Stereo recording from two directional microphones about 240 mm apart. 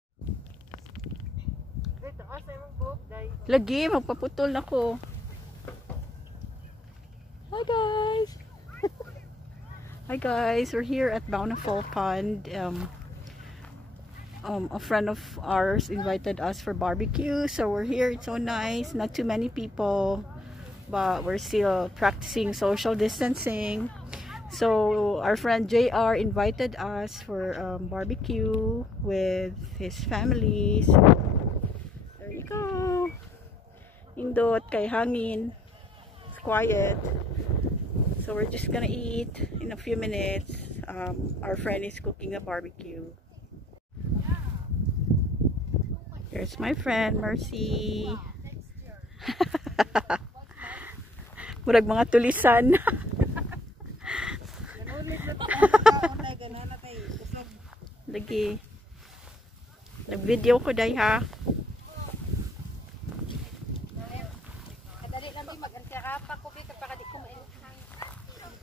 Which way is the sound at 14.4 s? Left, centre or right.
Centre.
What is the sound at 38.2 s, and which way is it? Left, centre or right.
Speech, centre.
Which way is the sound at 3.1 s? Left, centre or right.
Centre.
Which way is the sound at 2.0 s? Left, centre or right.
Centre.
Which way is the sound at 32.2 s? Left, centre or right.
Centre.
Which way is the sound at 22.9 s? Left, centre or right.
Centre.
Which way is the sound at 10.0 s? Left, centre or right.
Centre.